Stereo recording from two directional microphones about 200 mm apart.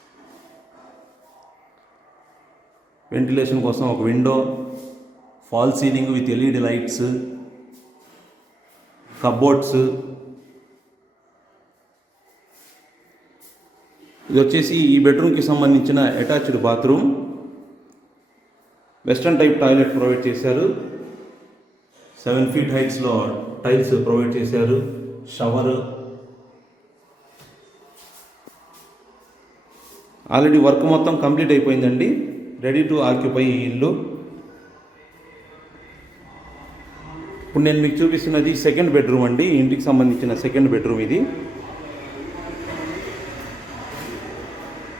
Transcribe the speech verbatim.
Ventilation కోసం ఒక window, fall ceiling with LED lights, cupboards. ఇది వచ్చేసి ఈ బెడ్రూమ్కి సంబంధించిన attached bathroom. Western type toilet provide చేశారు. సెవెన్ ఫీట్ హైట్స్లో టైల్స్ ప్రొవైడ్ చేశారు. షవర్ ఆల్రెడీ వర్క్ మొత్తం కంప్లీట్ అయిపోయిందండి. రెడీ టు ఆక్యుపై ఈ ఇల్లు. ఇప్పుడు నేను మీకు చూపిస్తున్నది సెకండ్ బెడ్రూమ్ అండి. ఇంటికి సంబంధించిన సెకండ్ బెడ్రూమ్ ఇది.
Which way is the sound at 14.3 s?
15° right (ahead or behind).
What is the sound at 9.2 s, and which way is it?
A man's voice, 10° right (ahead or behind).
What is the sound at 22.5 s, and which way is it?
Speech, 15° right (ahead or behind).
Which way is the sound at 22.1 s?
15° right (ahead or behind).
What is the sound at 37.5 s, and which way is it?
A man's voice, 10° right (ahead or behind).